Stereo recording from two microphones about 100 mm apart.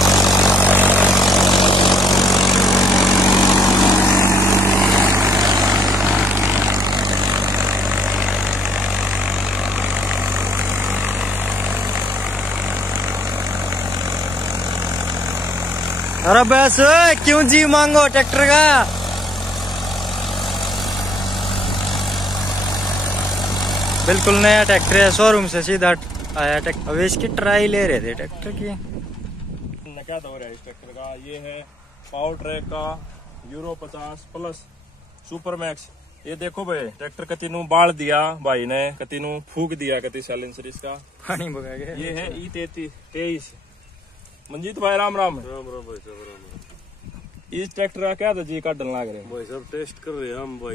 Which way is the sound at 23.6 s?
Centre (ahead or behind).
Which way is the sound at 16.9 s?
Centre (ahead or behind).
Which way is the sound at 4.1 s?
35° left (ahead or behind).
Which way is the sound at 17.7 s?
Centre (ahead or behind).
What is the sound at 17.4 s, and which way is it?
Speech, 15° left (ahead or behind).